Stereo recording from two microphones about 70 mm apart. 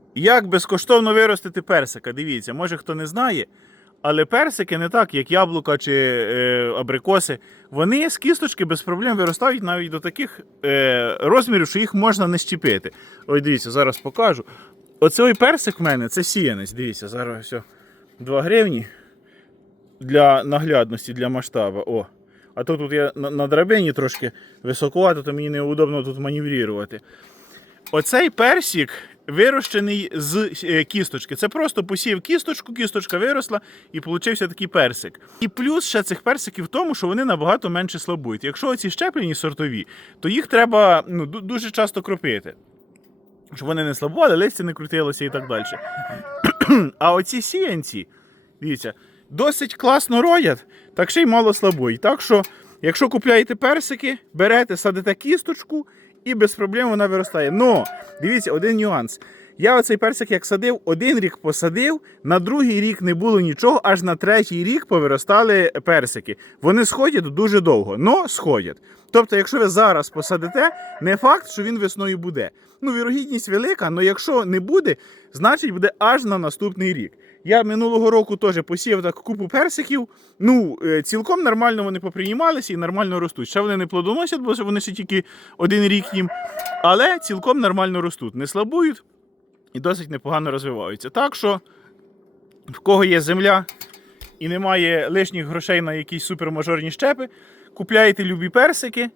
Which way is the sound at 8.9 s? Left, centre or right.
Right.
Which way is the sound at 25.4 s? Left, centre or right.
Right.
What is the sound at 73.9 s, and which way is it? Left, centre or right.
A man's voice, right.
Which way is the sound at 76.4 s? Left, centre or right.
Right.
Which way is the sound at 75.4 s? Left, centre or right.
Right.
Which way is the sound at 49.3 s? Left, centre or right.
Centre.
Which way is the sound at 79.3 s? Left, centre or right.
Right.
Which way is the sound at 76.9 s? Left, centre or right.
Right.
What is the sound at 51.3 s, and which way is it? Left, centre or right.
Speech, right.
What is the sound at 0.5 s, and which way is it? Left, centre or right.
Speech, right.